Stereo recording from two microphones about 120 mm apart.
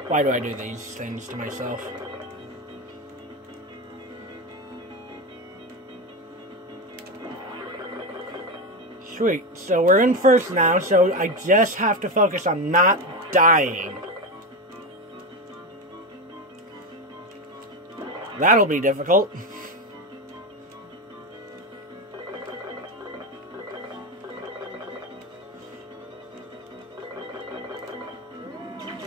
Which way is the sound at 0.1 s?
90° right.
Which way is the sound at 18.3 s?
90° right.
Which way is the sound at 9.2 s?
90° right.